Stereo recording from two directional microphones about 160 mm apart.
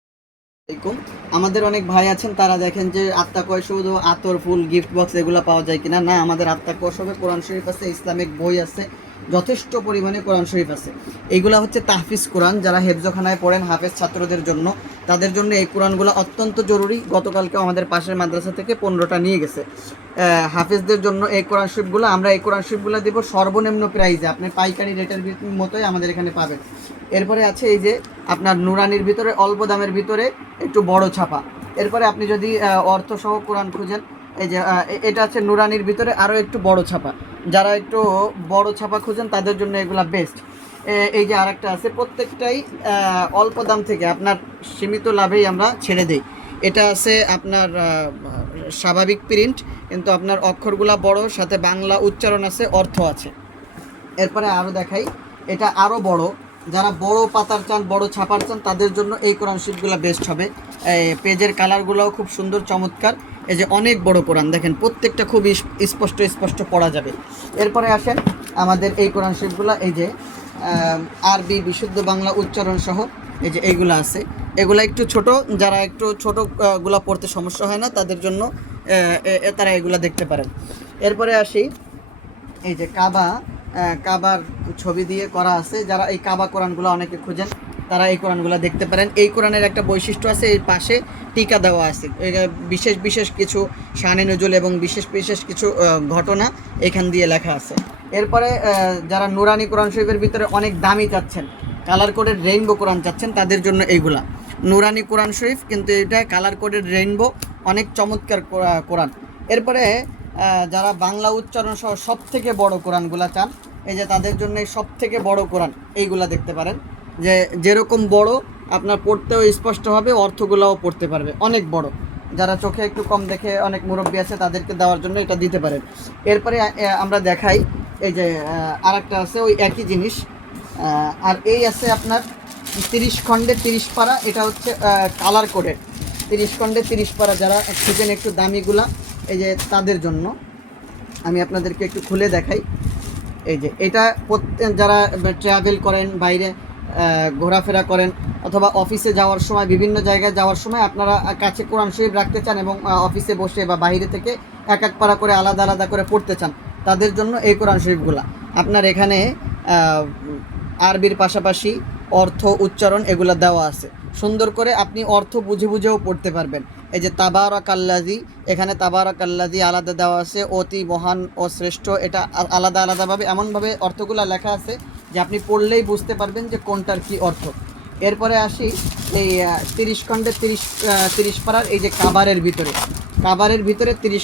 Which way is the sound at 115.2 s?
45° right (ahead or behind).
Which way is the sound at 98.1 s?
10° right (ahead or behind).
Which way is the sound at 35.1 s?
15° right (ahead or behind).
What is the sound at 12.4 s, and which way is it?
Speech, 30° left (ahead or behind).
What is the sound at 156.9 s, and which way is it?
Speech, 45° right (ahead or behind).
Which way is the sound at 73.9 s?
60° right (ahead or behind).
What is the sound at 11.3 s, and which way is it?
Speech, 45° left (ahead or behind).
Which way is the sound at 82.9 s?
30° left (ahead or behind).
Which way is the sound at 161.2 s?
45° right (ahead or behind).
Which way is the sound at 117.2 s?
60° right (ahead or behind).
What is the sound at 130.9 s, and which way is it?
Speech, 20° right (ahead or behind).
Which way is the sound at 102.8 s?
45° right (ahead or behind).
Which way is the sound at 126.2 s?
Centre (ahead or behind).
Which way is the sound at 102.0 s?
30° right (ahead or behind).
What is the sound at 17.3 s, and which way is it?
Speech, 20° left (ahead or behind).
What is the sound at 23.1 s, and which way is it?
Speech, 10° left (ahead or behind).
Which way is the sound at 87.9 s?
40° right (ahead or behind).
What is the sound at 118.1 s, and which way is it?
Speech, 40° right (ahead or behind).